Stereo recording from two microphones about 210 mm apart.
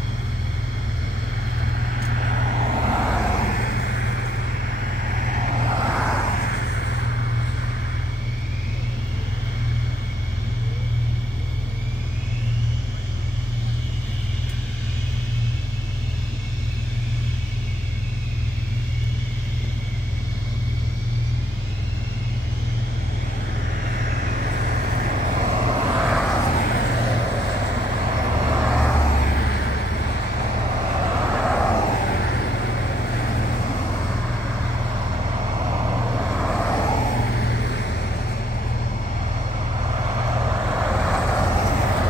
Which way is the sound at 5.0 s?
40° right (ahead or behind).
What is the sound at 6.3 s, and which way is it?
Vehicle, 50° left (ahead or behind).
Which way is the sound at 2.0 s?
45° right (ahead or behind).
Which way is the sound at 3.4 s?
45° left (ahead or behind).